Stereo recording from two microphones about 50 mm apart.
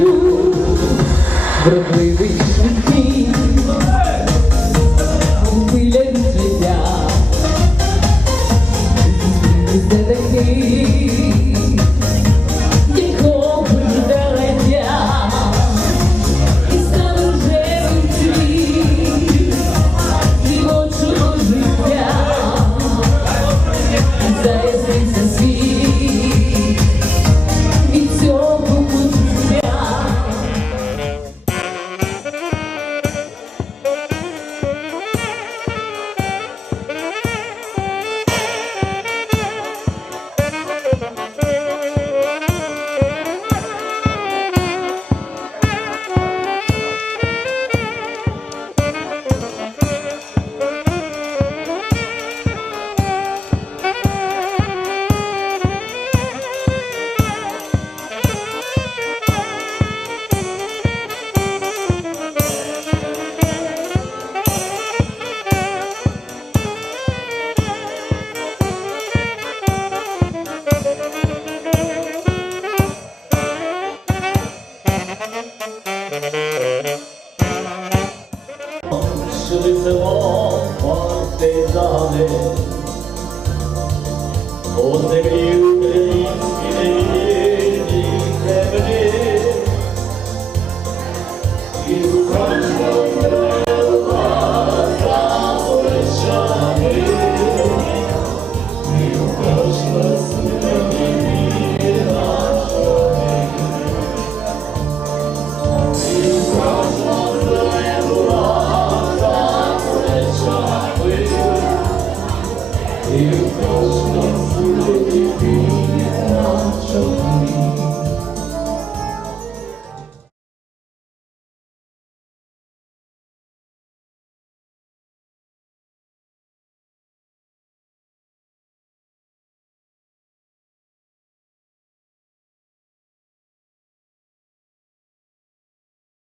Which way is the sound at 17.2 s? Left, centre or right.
Right.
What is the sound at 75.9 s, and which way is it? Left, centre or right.
Saxophone, centre.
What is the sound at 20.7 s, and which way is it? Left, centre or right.
Music, right.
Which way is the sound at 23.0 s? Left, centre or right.
Right.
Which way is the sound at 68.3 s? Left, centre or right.
Centre.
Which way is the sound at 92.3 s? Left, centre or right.
Centre.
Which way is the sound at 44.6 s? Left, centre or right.
Centre.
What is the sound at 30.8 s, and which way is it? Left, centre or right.
Music, centre.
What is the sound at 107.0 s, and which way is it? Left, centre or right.
Music, centre.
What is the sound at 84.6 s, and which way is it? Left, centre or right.
Music, centre.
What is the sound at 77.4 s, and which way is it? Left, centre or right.
Music, centre.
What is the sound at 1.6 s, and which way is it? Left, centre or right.
Music, right.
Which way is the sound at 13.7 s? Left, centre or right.
Right.